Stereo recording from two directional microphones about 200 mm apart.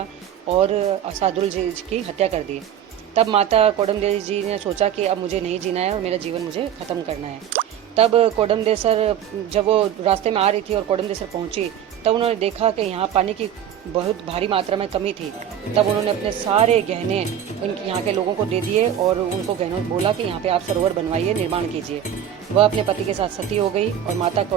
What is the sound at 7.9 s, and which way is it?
Speech, 30° right (ahead or behind).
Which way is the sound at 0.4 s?
30° right (ahead or behind).